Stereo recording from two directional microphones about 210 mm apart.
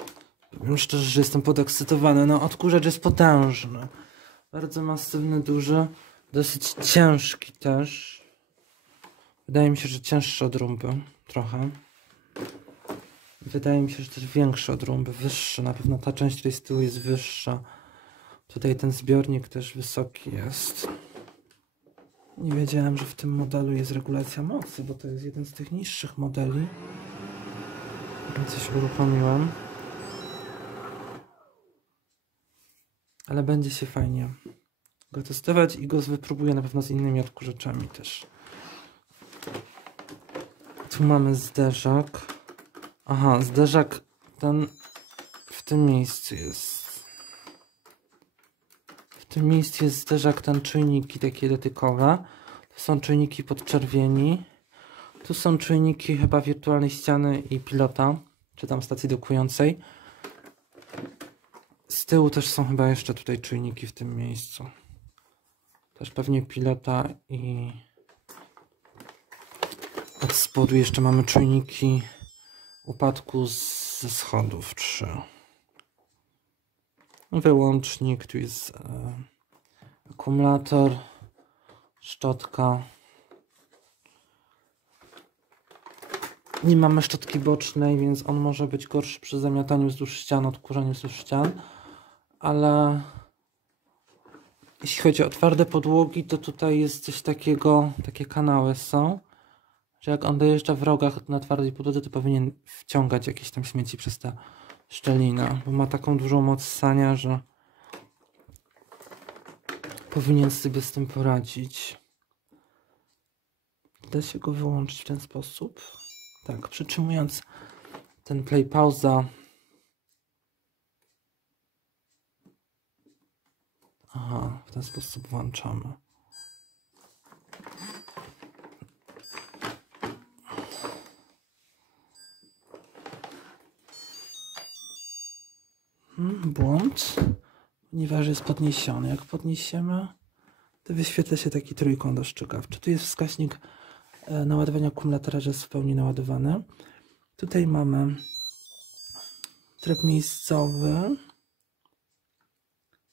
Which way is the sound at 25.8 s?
40° right (ahead or behind).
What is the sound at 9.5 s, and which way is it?
Speech, 45° right (ahead or behind).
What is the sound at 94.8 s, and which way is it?
Speech, 35° right (ahead or behind).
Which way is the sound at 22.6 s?
45° right (ahead or behind).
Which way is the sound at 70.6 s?
40° right (ahead or behind).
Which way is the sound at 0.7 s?
55° right (ahead or behind).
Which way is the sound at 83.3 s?
15° right (ahead or behind).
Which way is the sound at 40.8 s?
50° right (ahead or behind).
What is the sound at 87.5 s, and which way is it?
Speech, 45° right (ahead or behind).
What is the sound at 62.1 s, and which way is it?
Speech, 50° right (ahead or behind).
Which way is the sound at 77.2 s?
50° right (ahead or behind).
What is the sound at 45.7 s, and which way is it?
Speech, 45° right (ahead or behind).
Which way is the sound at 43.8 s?
40° right (ahead or behind).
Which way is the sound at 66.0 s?
30° right (ahead or behind).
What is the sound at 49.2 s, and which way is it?
Speech, 50° right (ahead or behind).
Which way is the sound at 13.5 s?
45° right (ahead or behind).